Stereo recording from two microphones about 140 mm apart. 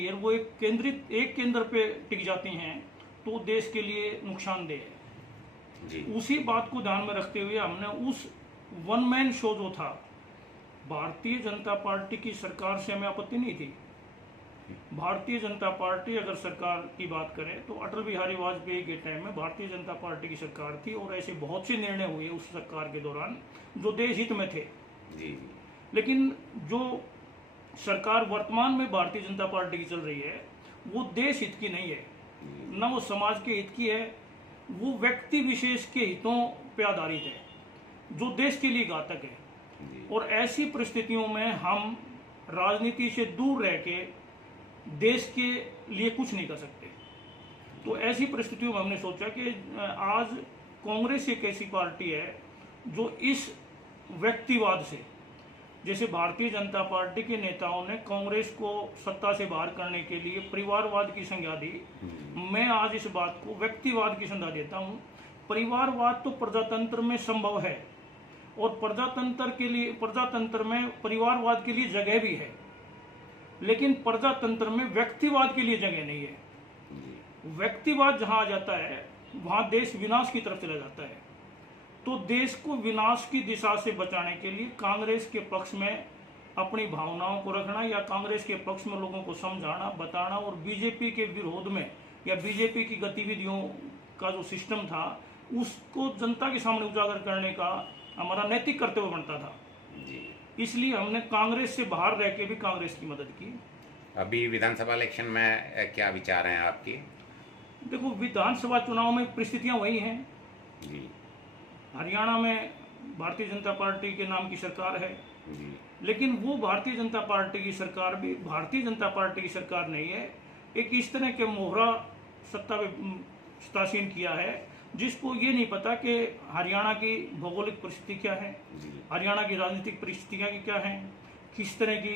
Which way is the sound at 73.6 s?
15° right (ahead or behind).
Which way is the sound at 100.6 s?
20° right (ahead or behind).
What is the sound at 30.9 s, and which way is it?
Speech, 15° right (ahead or behind).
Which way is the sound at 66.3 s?
15° right (ahead or behind).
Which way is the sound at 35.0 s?
15° right (ahead or behind).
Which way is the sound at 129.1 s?
15° right (ahead or behind).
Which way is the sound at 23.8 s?
15° right (ahead or behind).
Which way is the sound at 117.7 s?
15° right (ahead or behind).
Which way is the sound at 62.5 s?
15° right (ahead or behind).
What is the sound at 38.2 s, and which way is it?
Speech, 10° right (ahead or behind).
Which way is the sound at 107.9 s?
10° right (ahead or behind).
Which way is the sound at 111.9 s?
15° right (ahead or behind).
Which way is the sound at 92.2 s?
20° right (ahead or behind).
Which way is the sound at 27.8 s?
15° right (ahead or behind).